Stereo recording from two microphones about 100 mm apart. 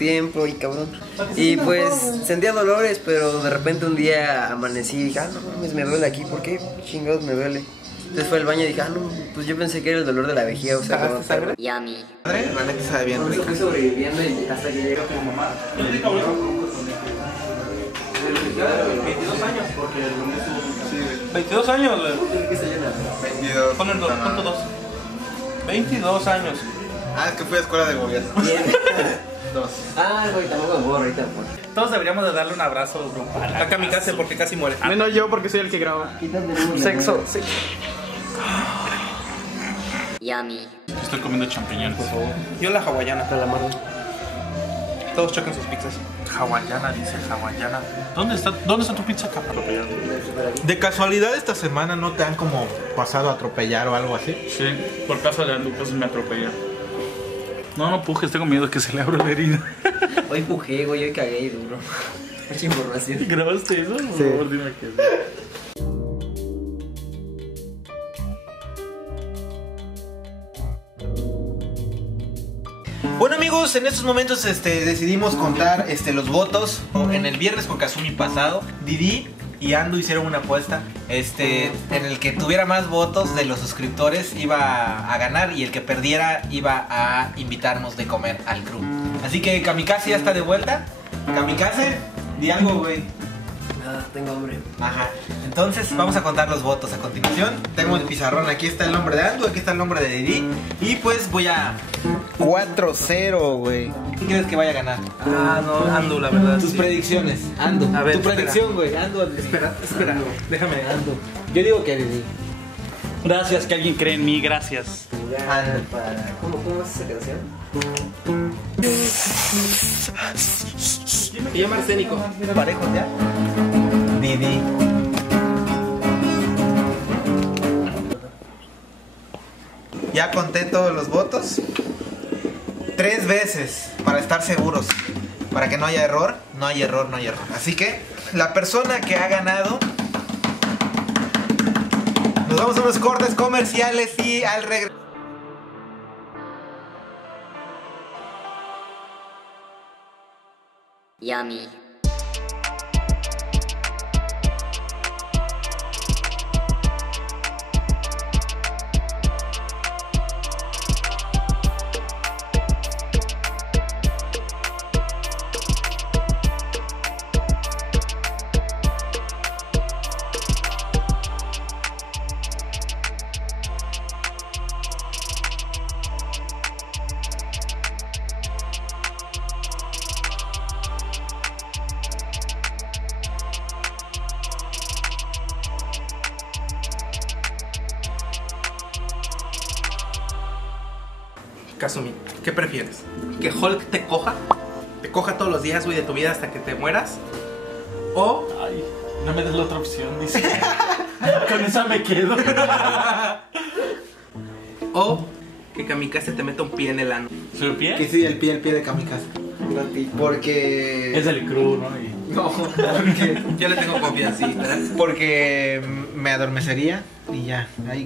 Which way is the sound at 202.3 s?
30° right (ahead or behind).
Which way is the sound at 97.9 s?
5° right (ahead or behind).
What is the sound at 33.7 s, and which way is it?
Speech, 25° left (ahead or behind).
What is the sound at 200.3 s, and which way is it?
Speech, 25° left (ahead or behind).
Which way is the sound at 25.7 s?
Centre (ahead or behind).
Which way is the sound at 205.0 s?
Centre (ahead or behind).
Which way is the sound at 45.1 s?
10° right (ahead or behind).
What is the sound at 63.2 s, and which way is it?
Speech, 45° right (ahead or behind).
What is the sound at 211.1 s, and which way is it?
Speech, 30° left (ahead or behind).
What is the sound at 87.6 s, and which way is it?
Speech, centre (ahead or behind).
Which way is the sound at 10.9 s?
20° right (ahead or behind).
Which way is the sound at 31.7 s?
25° right (ahead or behind).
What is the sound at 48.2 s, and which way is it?
Speech, 5° left (ahead or behind).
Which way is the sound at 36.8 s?
15° right (ahead or behind).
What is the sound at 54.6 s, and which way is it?
Speech, 15° left (ahead or behind).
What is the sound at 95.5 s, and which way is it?
Speech, 20° right (ahead or behind).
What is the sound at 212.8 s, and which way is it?
Speech, 20° right (ahead or behind).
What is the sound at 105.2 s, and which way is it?
Speech, 10° right (ahead or behind).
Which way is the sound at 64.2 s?
25° right (ahead or behind).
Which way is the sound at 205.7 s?
15° right (ahead or behind).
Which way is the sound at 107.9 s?
15° right (ahead or behind).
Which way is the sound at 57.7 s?
5° right (ahead or behind).